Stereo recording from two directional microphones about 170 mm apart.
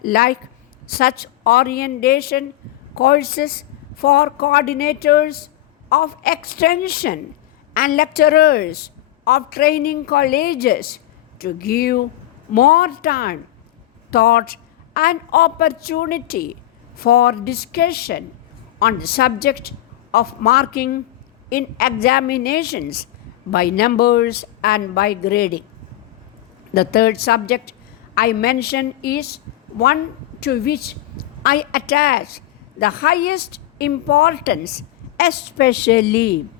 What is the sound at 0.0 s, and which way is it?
A woman's voice, 60° left (ahead or behind).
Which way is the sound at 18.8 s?
65° left (ahead or behind).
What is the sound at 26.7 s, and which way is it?
A woman's voice, 65° left (ahead or behind).